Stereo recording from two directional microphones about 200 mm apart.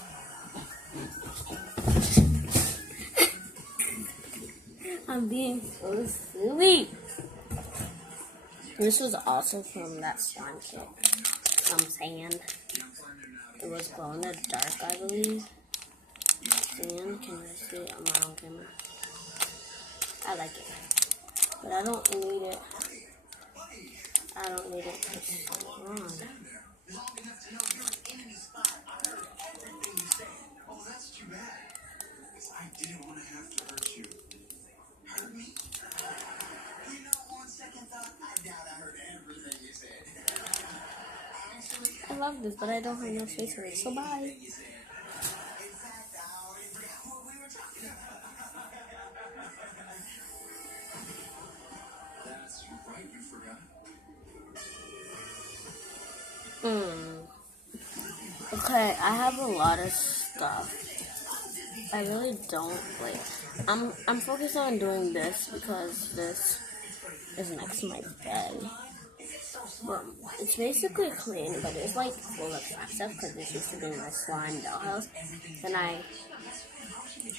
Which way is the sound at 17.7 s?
5° right (ahead or behind).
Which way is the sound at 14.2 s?
Centre (ahead or behind).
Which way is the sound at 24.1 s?
Centre (ahead or behind).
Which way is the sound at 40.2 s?
Centre (ahead or behind).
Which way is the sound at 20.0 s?
5° right (ahead or behind).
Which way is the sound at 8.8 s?
20° right (ahead or behind).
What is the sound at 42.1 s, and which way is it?
Speech, 15° right (ahead or behind).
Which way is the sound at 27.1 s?
Centre (ahead or behind).